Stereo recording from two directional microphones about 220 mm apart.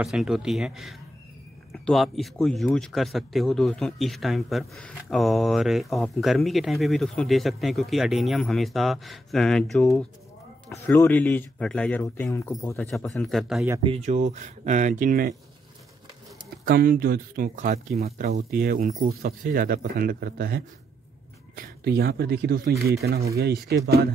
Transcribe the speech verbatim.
Percent होती है, तो आप इसको यूज कर सकते हो दोस्तों इस टाइम पर। और आप गर्मी के टाइम पे भी दोस्तों दे सकते हैं, क्योंकि अडेनियम हमेशा जो फ्लो रिलीज फर्टिलाइज़र होते हैं उनको बहुत अच्छा पसंद करता है, या फिर जो जिनमें कम जो दोस्तों खाद की मात्रा होती है उनको सबसे ज़्यादा पसंद करता है। तो यहाँ पर देखिए दोस्तों ये इतना हो गया। इसके बाद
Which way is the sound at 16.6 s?
40° right (ahead or behind).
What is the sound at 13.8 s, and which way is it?
Speech, 30° right (ahead or behind).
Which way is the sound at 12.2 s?
10° left (ahead or behind).